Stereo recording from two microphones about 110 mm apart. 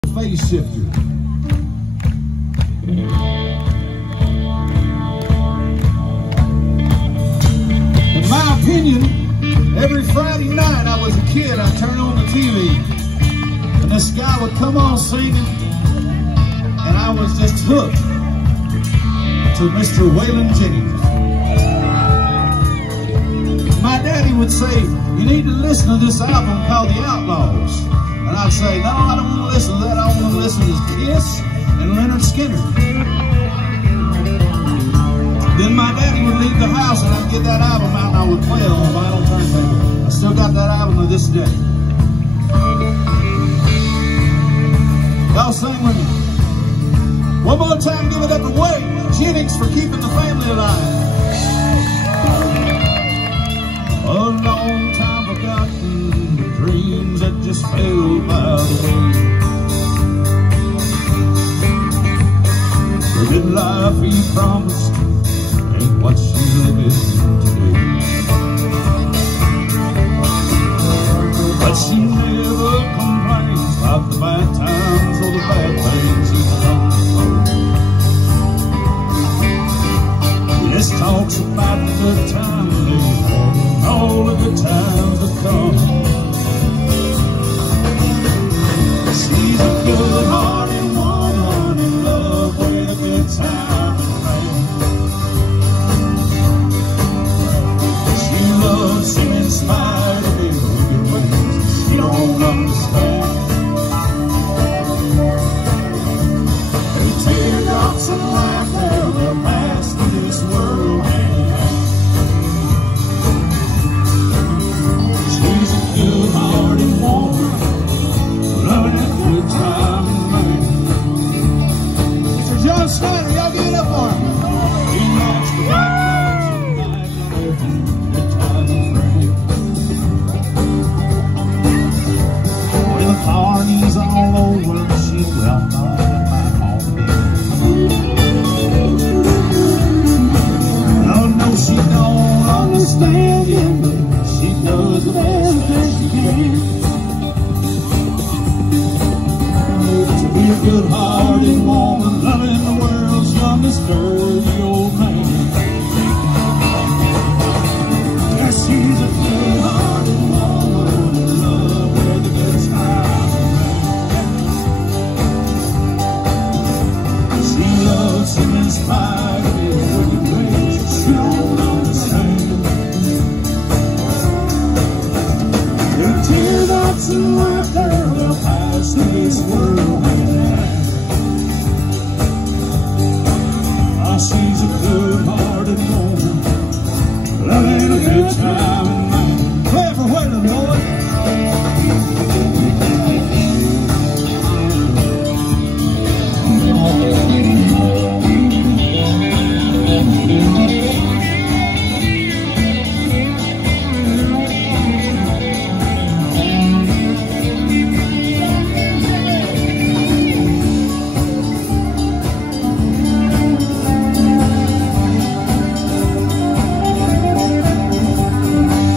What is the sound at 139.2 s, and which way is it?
Music, 25° left (ahead or behind).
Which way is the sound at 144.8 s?
15° right (ahead or behind).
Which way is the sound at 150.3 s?
20° right (ahead or behind).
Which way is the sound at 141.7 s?
15° right (ahead or behind).